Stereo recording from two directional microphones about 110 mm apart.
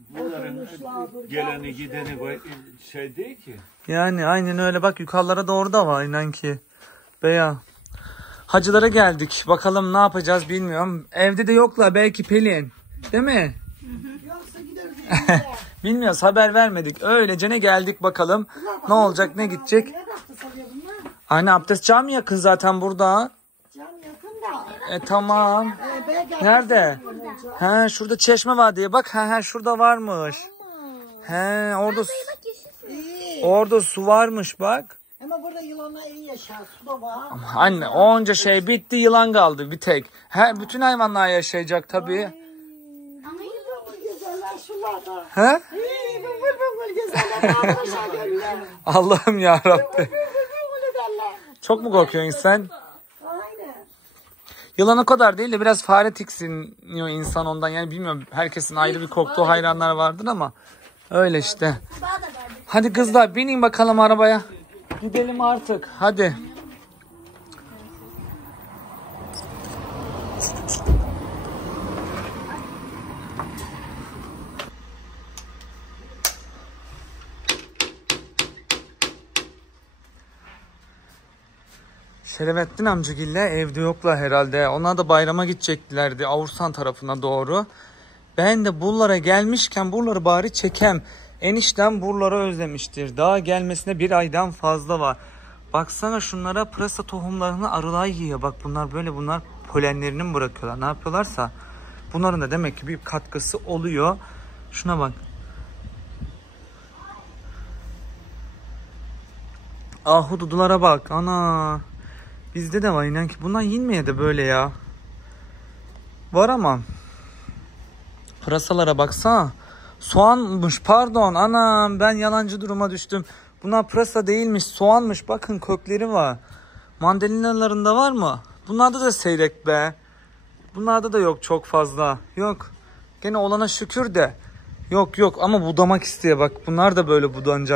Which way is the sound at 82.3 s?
25° left (ahead or behind).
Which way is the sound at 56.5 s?
40° left (ahead or behind).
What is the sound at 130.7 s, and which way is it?
Speech, 15° left (ahead or behind).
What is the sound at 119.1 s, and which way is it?
Speech, 40° left (ahead or behind).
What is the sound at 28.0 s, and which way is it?
A man's voice, 60° left (ahead or behind).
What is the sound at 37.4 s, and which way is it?
A man's voice, 50° left (ahead or behind).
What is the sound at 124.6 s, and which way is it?
Speech, 50° left (ahead or behind).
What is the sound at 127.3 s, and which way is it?
A man's voice, 80° left.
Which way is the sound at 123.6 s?
20° left (ahead or behind).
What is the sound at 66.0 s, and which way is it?
Speech, 45° left (ahead or behind).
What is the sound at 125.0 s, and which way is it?
Speech, 25° left (ahead or behind).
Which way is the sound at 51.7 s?
65° left (ahead or behind).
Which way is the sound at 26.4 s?
30° left (ahead or behind).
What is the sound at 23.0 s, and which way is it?
Speech, 40° left (ahead or behind).